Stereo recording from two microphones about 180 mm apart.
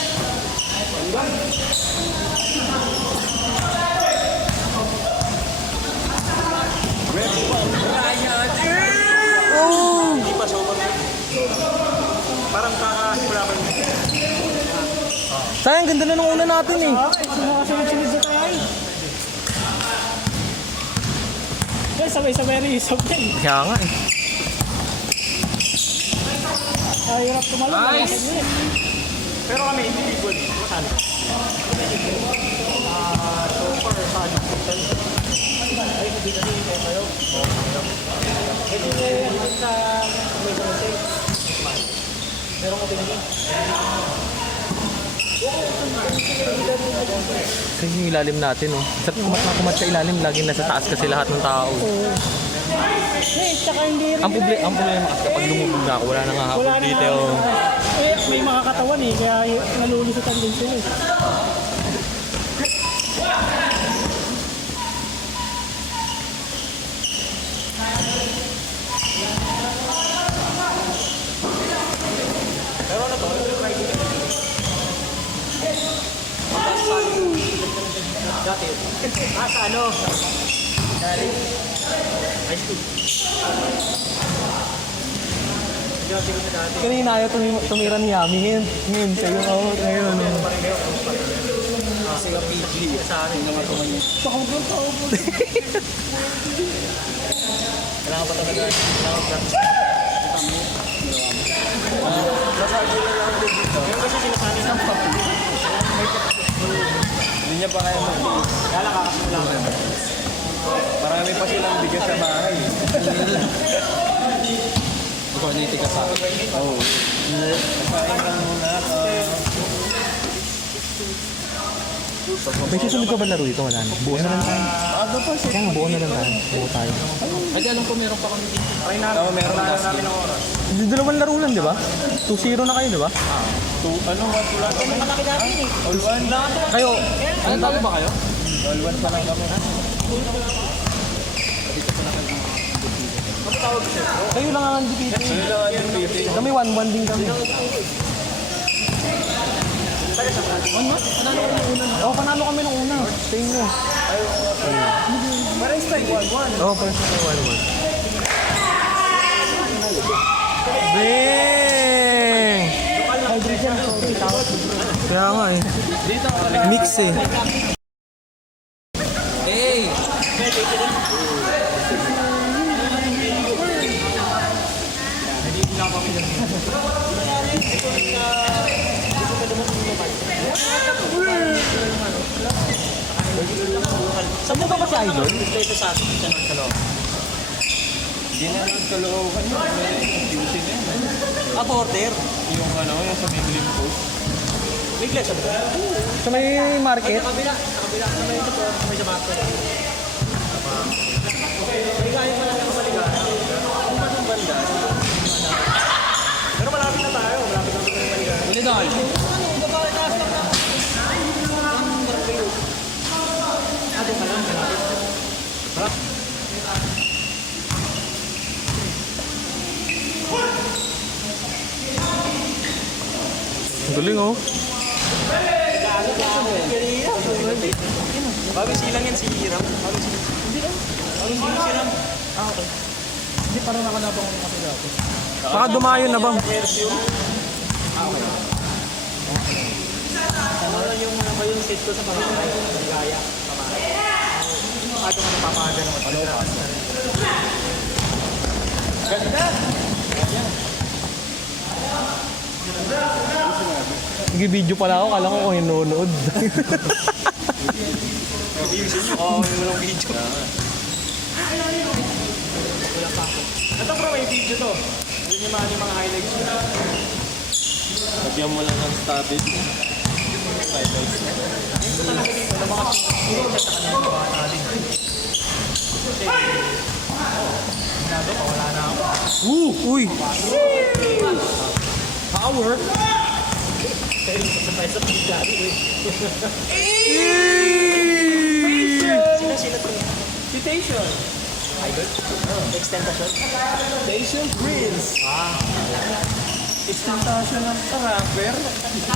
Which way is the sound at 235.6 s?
10° right (ahead or behind).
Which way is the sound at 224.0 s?
15° right (ahead or behind).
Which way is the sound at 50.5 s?
10° right (ahead or behind).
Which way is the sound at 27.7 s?
20° right (ahead or behind).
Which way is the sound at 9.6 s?
10° right (ahead or behind).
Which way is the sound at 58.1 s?
30° right (ahead or behind).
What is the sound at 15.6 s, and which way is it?
A man's voice, 15° right (ahead or behind).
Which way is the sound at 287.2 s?
5° right (ahead or behind).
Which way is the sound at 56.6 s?
35° right (ahead or behind).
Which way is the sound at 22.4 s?
40° right (ahead or behind).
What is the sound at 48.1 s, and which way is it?
Speech, 10° right (ahead or behind).